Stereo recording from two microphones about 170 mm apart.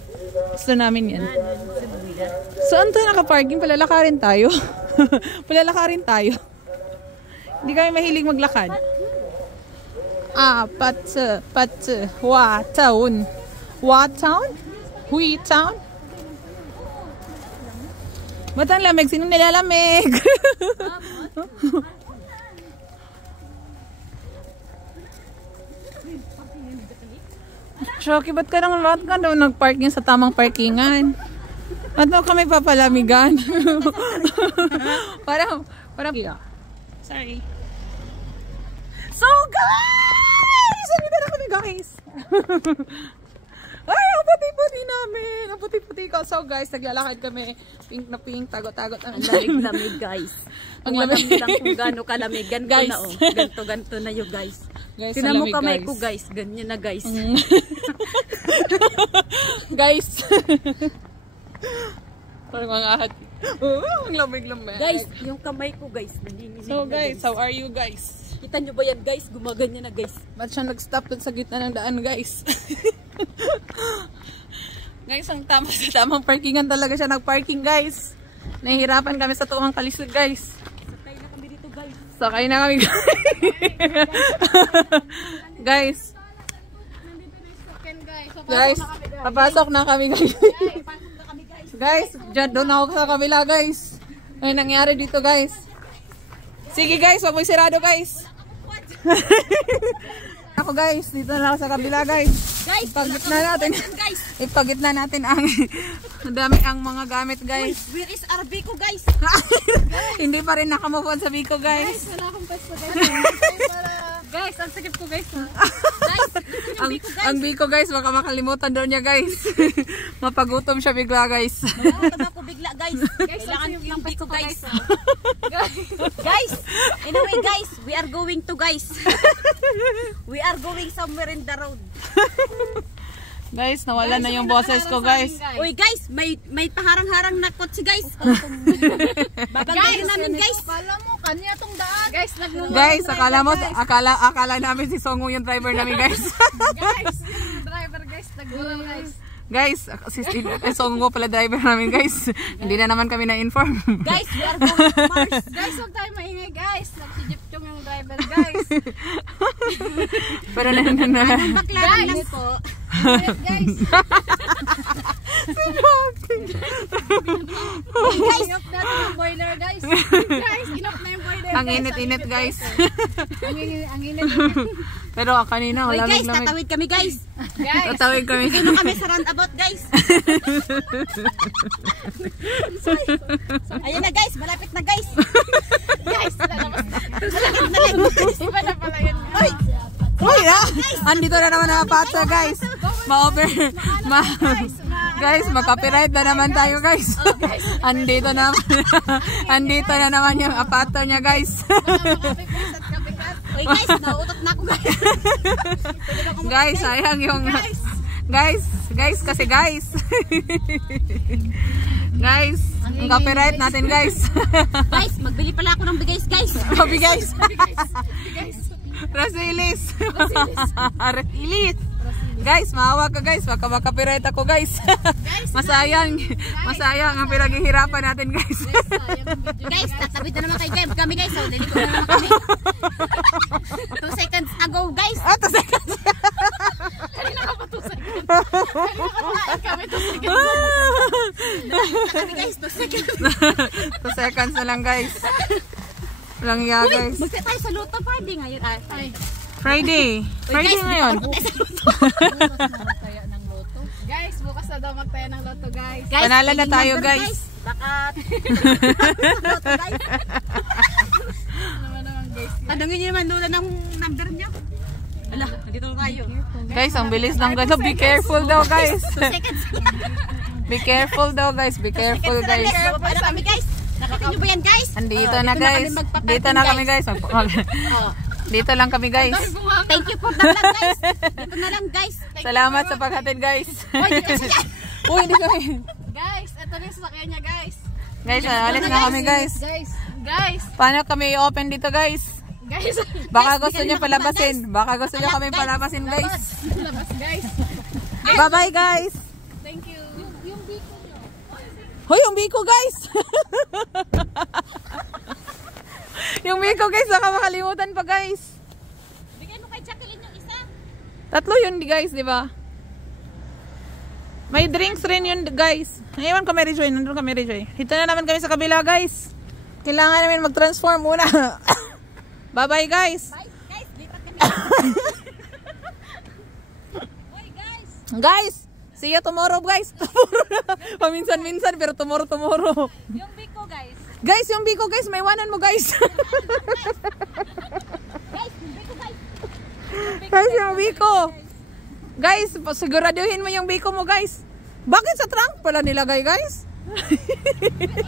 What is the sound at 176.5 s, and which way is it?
Speech, 35° left (ahead or behind).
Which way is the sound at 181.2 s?
55° left (ahead or behind).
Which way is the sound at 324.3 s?
5° right (ahead or behind).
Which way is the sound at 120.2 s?
10° left (ahead or behind).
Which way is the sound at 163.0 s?
10° left (ahead or behind).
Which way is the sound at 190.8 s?
40° left (ahead or behind).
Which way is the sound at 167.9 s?
20° right (ahead or behind).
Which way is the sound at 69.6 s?
30° left (ahead or behind).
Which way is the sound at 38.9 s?
10° right (ahead or behind).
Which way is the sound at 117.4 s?
20° left (ahead or behind).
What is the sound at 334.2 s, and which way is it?
A woman's voice, 15° right (ahead or behind).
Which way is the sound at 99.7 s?
15° left (ahead or behind).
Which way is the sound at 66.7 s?
40° right (ahead or behind).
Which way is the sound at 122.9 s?
30° left (ahead or behind).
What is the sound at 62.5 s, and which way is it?
A woman's voice, 30° right (ahead or behind).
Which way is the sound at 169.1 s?
90° right.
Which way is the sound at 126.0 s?
50° left (ahead or behind).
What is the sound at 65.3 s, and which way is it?
Speech, 15° left (ahead or behind).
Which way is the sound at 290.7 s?
10° left (ahead or behind).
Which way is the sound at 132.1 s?
40° left (ahead or behind).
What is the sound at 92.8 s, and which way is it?
A woman's voice, 25° right (ahead or behind).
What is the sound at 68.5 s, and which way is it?
A woman's voice, 25° left (ahead or behind).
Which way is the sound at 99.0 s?
10° right (ahead or behind).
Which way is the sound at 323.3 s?
30° right (ahead or behind).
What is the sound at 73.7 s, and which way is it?
A woman's voice, 20° right (ahead or behind).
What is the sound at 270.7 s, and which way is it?
Speech, 10° left (ahead or behind).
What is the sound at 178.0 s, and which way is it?
Speech, 15° left (ahead or behind).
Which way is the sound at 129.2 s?
50° left (ahead or behind).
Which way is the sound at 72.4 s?
40° right (ahead or behind).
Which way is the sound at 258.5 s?
55° left (ahead or behind).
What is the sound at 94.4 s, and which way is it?
A woman's voice, 35° right (ahead or behind).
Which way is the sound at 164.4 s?
25° right (ahead or behind).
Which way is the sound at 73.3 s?
25° right (ahead or behind).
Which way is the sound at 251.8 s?
25° left (ahead or behind).